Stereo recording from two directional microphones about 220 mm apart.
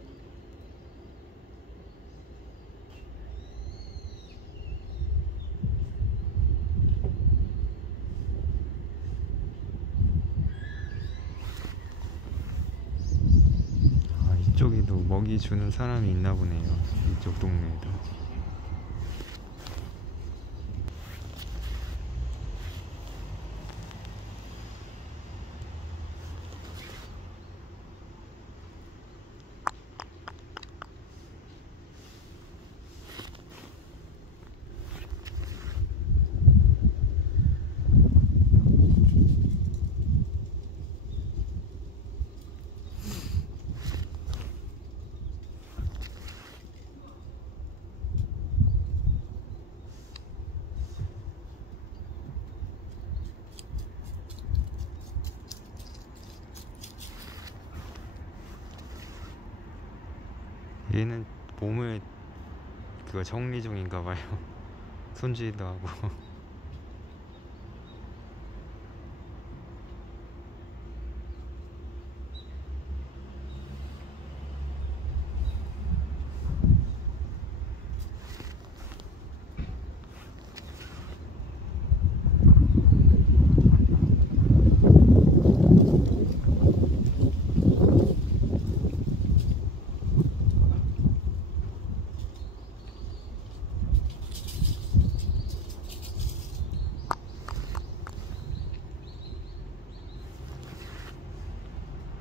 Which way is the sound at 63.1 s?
Centre (ahead or behind).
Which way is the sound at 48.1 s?
60° right (ahead or behind).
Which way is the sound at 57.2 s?
15° right (ahead or behind).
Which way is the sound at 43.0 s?
Centre (ahead or behind).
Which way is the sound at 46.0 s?
15° right (ahead or behind).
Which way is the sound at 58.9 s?
15° right (ahead or behind).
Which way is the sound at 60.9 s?
Centre (ahead or behind).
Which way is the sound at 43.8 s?
15° right (ahead or behind).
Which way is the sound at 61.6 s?
Centre (ahead or behind).